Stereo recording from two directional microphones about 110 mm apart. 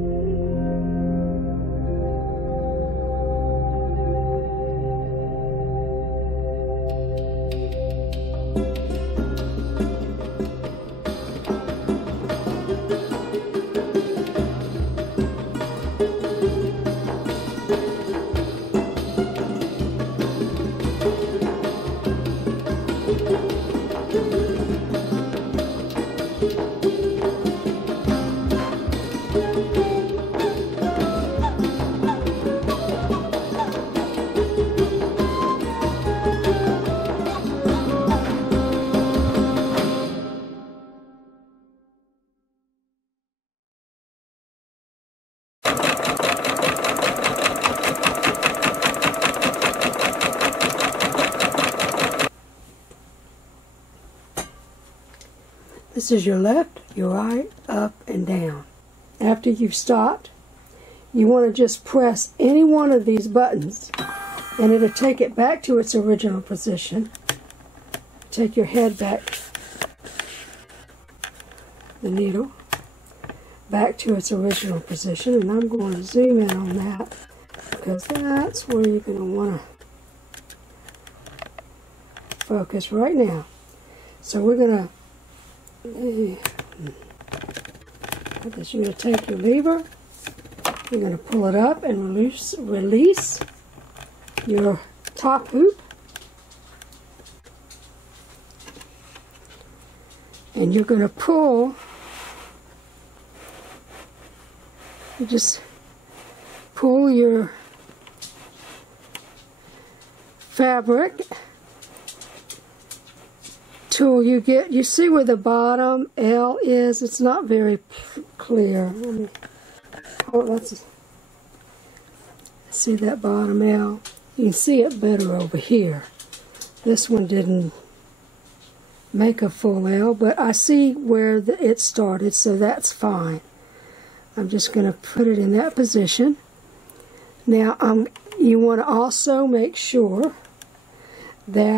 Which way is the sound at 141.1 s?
40° right (ahead or behind).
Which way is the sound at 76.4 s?
35° right (ahead or behind).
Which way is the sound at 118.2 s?
45° right (ahead or behind).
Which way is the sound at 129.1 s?
40° right (ahead or behind).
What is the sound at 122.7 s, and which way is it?
Speech, 45° right (ahead or behind).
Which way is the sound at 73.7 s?
30° right (ahead or behind).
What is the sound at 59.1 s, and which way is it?
Speech, 30° right (ahead or behind).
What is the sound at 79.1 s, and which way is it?
Speech, 30° right (ahead or behind).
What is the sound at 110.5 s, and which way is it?
Speech, 40° right (ahead or behind).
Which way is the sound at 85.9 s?
40° right (ahead or behind).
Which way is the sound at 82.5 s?
35° right (ahead or behind).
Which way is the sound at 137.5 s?
30° right (ahead or behind).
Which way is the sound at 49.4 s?
Centre (ahead or behind).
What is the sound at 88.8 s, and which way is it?
Speech, 45° right (ahead or behind).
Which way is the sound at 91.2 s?
35° right (ahead or behind).